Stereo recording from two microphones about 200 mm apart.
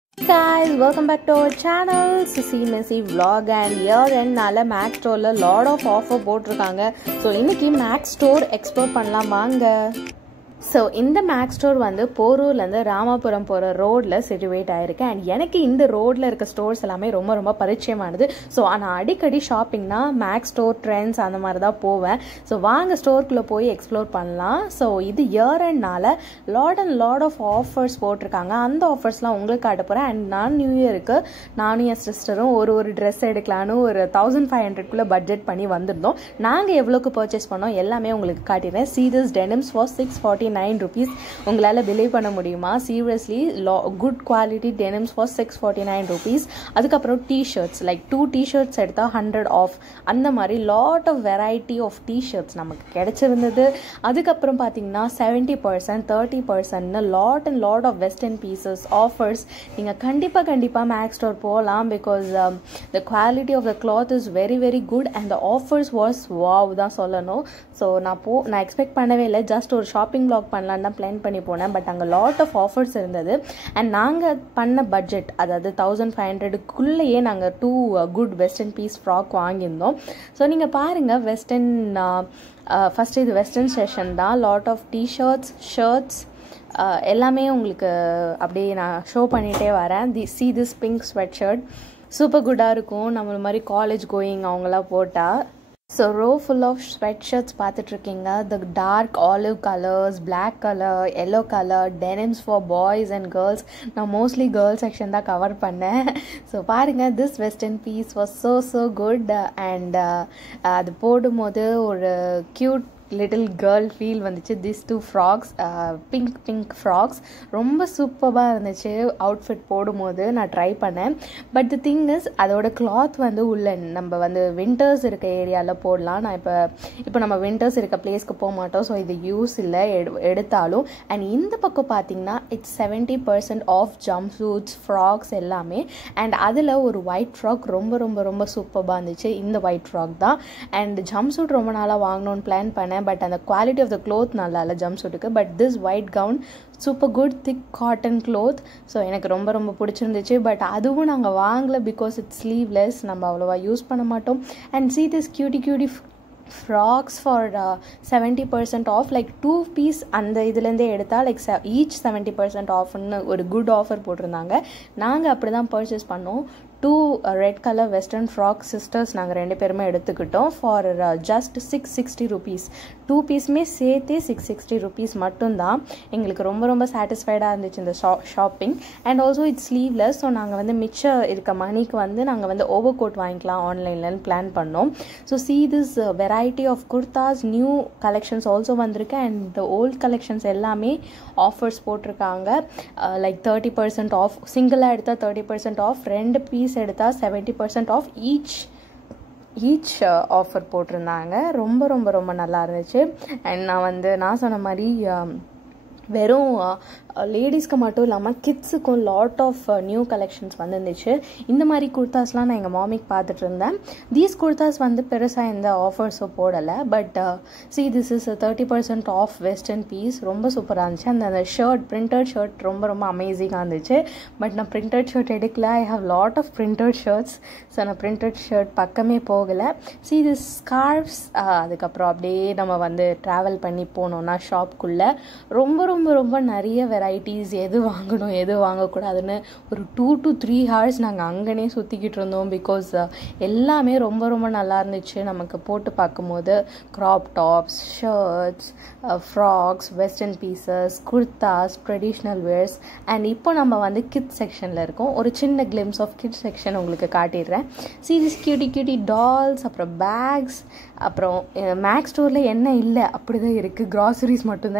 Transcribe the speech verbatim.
Guys, welcome back to our channel Sissy Messy Vlog and year end nala Max Store la lot of offer போட்டுருக்காங்க. So இன்னைக்கு Max Store explore பண்ணலாம் வாங்க. So இந்த Max Store வந்து போரூர்ல இருந்து ராமாபுரம் போற ரோட்ல சிட்டுவேட் ஆயிருக்கு and எனக்கு இந்த ரோட்ல இருக்க ஸ்டோர்ஸ் எல்லாமே ரொம்ப ரொம்ப பரிச்சயமானது. So நான் அடிக்கடி ஷாப்பிங்னா Max Store Trends அந்த மாதிரி தான் போவேன். So வாங்க ஸ்டோர்க்குள்ள போய் எக்ஸ்ப்ளோர் பண்ணலாம். So இது year எண்ட்னால lot and lot of offers போட்டிருக்காங்க. அந்த ஆஃபர்ஸ்லாம் உங்களுக்கு காட்ட போறேன் அண்ட் நான் நியூ இயருக்கு நானும் என் சிஸ்டரும் ஒரு ஒரு ட்ரெஸ் எடுக்கலான்னு ஒரு தௌசண்ட் ஃபைவ் ஹண்ட்ரட்குள்ள பட்ஜெட் பண்ணி வந்திருந்தோம். நாங்கள் எவ்வளோக்கு பர்ச்சேஸ் பண்ணோம் எல்லாமே உங்களுக்கு காட்டிடுறேன். See this denims for six forty-nine rupees. உங்களால பிலீவ் பண்ண முடியுமா? Seriously good quality denims for six forty nine rupees. அதுக்கப்புறம் டிஷர்ட்ஸ் லைக் டூ டிஷர்ட்ஸ் எடுத்தால் ஹண்ட்ரட் ஆஃப் அந்த மாதிரி lot of variety of T-shirts நமக்கு கிடைச்சிருந்தது. அதுக்கப்புறம் பார்த்தீங்கன்னா seventy percent thirty பர்சன்ட்னு lot and lot of western pieces offers. நீங்கள் கண்டிப்பாக கண்டிப்பாக மேக்ஸ் ஸ்டோர் போகலாம் because the quality of the cloth is very very good and the offers was wow தான் சொல்லணும். So நான் போ நான் எக்ஸ்பெக்ட் பண்ணவே இல்லை. ஜஸ்ட் ஒரு ஷாப்பிங் பிளாக் பண்ணலான்னு தான் பிளான் பண்ணி போனேன். பட் அங்கே லாட் ஆஃப் ஆஃபர்ஸ் இருந்தது அண்ட் நாங்கள் பண்ண பட்ஜெட் அதாவது தௌசண்ட் ஃபைவ் ஹண்ட்ரடுக்குள்ளேயே நாங்கள் two good western piece frock வாங்கியிருந்தோம். ஸோ நீங்கள் பாருங்கள் வெஸ்டர்ன் ஃபஸ்ட்டு இது வெஸ்டர்ன் செஷன் தான். லாட் ஆஃப் டிஷர்ட்ஸ் ஷர்ட்ஸ் எல்லாமே உங்களுக்கு அப்படியே நான் ஷோ பண்ணிகிட்டே வரேன். தி see this pink sweat shirt super குட்டாக இருக்கும் நம்மள மாதிரி காலேஜ் கோயிங் அவங்களாம் போட்டால். So rho full of sweat shirts பார்த்துட்ருக்கீங்க. The dark olive colours, black colour, yellow colour, denims for boys and girls. நான் மோஸ்ட்லி கேர்ள்ஸ் செக்ஷன் தான் கவர் பண்ணேன். So பாருங்கள் this western piece was so so good and அது போடும்போது ஒரு cute little girl feel வந்துச்சு. This two frocks pink pink frocks ரொம்ப சூப்பராக இருந்துச்சு அவுட்ஃபிட் போடும்போது. நான் ட்ரை பண்ணேன். பட் தி திங் இஸ் அதோட கிளாத் வந்து உள்ளன் நம்ம வந்து வின்டர்ஸ் இருக்க ஏரியாவில் போடலாம். நான் இப்போ இப்போ நம்ம வின்டர்ஸ் இருக்க பிளேஸ்க்கு போக மாட்டோம். ஸோ இது யூஸ் இல்லை எடு எடுத்தாலும். அண்ட் இந்த பக்கம் பார்த்தீங்கன்னா it's seventy percent of jump shoots frocks எல்லாமே. அண்ட் அதில் ஒரு ஒயிட் ஃப்ராக் ரொம்ப ரொம்ப ரொம்ப சூப்பராக இருந்துச்சு. இந்த ஒயிட் ஃப்ராக் தான். அண்ட் ஜம்ப் சூட் ரொம்ப நாளாக வாங்கணும்னு பிளான் பண்ணேன். பட் அந்த குவாலிட்டி ஆஃப் த க்ளோத் நல்லா இல்லை jump சூட்டுக்கு. But this white gown super good thick cotton cloth. So எனக்கு ரொம்ப ரொம்ப பிடிச்சிருந்துச்சு. பட் அதுவும் நாங்கள் வாங்கலை பிகாஸ் இட்ஸ் ஸ்லீவ்லெஸ், நம்ம அவ்வளோவா யூஸ் பண்ண மாட்டோம். And see this cutie cutie frocks for seventy percent of like two piece அந்த இதுலேருந்தே எடுத்தால் லைக் செ ஈச் செவன்ட்டி பர்சன்ட் ஆஃப்னு ஒரு குட் ஆஃபர் போட்டிருந்தாங்க. நாங்கள் அப்படி தான் பர்ச்சேஸ் பண்ணோம். Two red colour western frock sisters நாங்கள் ரெண்டு பேருமே எடுத்துக்கிட்டோம் for just six sixty rupees. Two பீஸுமே சேர்த்தே சிக்ஸ் சிக்ஸ்டி ருபீஸ் மட்டும்தான். எங்களுக்கு ரொம்ப ரொம்ப சாட்டிஸ்ஃபைடாக இருந்துச்சு இந்த Shah shopping and also it's sleeveless. So நாங்கள் வந்து மிச்சம் இருக்க மணிக்கு வந்து நாங்கள் வந்து ஓவர் கோட் வாங்கிக்கலாம் ஆன்லைன்லன்னு பிளான் பண்ணோம். So see this variety of Gurdas new collections also வந்திருக்கு அண்ட் த ஓல்ட் கலெக்ஷன்ஸ் எல்லாமே ஆஃபர்ஸ் போட்டிருக்காங்க. லைக் தேர்ட்டி பர்சன்ட் ஆஃப் சிங்கிளாக எடுத்தால் தேர்ட்டி பர்சன்ட் ஆஃப், ரெண்டு பீஸ் எடுத்தால் seventy percent of each each offer போட்டிருந்தாங்க. ரொம்ப ரொம்ப ரொம்ப நல்லா இருந்துச்சு. அண்ட் நான் வந்து நான் சொன்ன மாதிரி வெறும் லேடிஸ்க்கு மட்டும் இல்லாமல் கிட்ஸுக்கும் லாட் ஆஃப் நியூ கலெக்ஷன்ஸ் வந்துருந்துச்சு. இந்த மாதிரி குர்தாஸ்லாம் நான் எங்கள் மாமிக்கு பார்த்துட்டு இருந்தேன். தீஸ் குர்தாஸ் வந்து பெருசாக எந்த ஆஃபர்ஸும் போடலை. But see this is a thirty percent of western piece. ரொம்ப சூப்பராக இருந்துச்சு. அந்த அந்த ஷர்ட் பிரிண்டட் ஷர்ட் ரொம்ப ரொம்ப அமேசிங்காக இருந்துச்சு. பட் நான் பிரிண்டட் ஷர்ட் எடுக்கல. I have lot of printed shirts. So நான் பிரிண்டட் ஷர்ட் பக்கமே போகலை. see this ஸ்கார்ஃப்ஸ் அதுக்கப்புறம் அப்படியே நம்ம வந்து ட்ராவல் பண்ணி போனோம்னா ஷாப்குள்ளே ரொம்ப ரொம்ப ரொம்ப நிறைய வெரைட்டிஸ் எது வாங்கணும் எது வாங்கக்கூடாதுன்னு ஒரு டூ டு த்ரீ ஹவர்ஸ் நாங்கள் அங்கனே சுற்றிக்கிட்டு இருந்தோம். பிகாஸ் எல்லாமே ரொம்ப ரொம்ப நல்லா இருந்துச்சு நமக்கு போட்டு பார்க்கும்போது. Graph tops, shirts, frocks, western pieces, Gurdas, traditional verse and இப்போ நம்ம வந்து கிட்ஸ் செக்ஷனில் இருக்கோம். ஒரு சின்ன கிளிம்ஸ் ஆஃப் கிட்ஸ் செக்ஷன் உங்களுக்கு காட்டிடுறேன். see this cutie cutie dolls, அப்புறம் பேக்ஸ், அப்புறம் மேக்ஸ் ஸ்டோரில் என்ன இல்லை அப்படி தான் இருக்குது, க்ராசரிஸ் மட்டும்தான்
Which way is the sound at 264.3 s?
10° right (ahead or behind).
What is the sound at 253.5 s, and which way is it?
A woman's voice, 15° left (ahead or behind).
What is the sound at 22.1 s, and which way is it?
A woman's voice, 5° right (ahead or behind).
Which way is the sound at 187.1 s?
15° left (ahead or behind).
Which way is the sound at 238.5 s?
20° left (ahead or behind).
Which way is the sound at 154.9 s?
Centre (ahead or behind).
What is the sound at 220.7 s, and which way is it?
A woman's voice, 15° left (ahead or behind).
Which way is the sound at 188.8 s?
Centre (ahead or behind).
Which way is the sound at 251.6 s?
5° right (ahead or behind).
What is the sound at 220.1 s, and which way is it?
Speech, 20° left (ahead or behind).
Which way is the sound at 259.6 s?
15° left (ahead or behind).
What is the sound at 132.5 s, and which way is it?
A woman's voice, centre (ahead or behind).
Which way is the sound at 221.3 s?
5° right (ahead or behind).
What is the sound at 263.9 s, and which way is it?
A woman's voice, 15° left (ahead or behind).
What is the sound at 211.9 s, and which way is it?
A woman's voice, 15° left (ahead or behind).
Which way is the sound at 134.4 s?
15° left (ahead or behind).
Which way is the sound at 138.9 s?
Centre (ahead or behind).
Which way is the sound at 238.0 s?
5° left (ahead or behind).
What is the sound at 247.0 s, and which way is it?
A woman's voice, 20° left (ahead or behind).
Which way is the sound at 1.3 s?
Centre (ahead or behind).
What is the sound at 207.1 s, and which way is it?
A woman's voice, 15° right (ahead or behind).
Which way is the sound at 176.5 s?
Centre (ahead or behind).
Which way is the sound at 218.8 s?
20° left (ahead or behind).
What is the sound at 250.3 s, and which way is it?
A woman's voice, 10° right (ahead or behind).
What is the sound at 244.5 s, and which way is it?
A woman's voice, 20° left (ahead or behind).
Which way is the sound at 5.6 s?
Centre (ahead or behind).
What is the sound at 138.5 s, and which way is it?
Speech, 20° left (ahead or behind).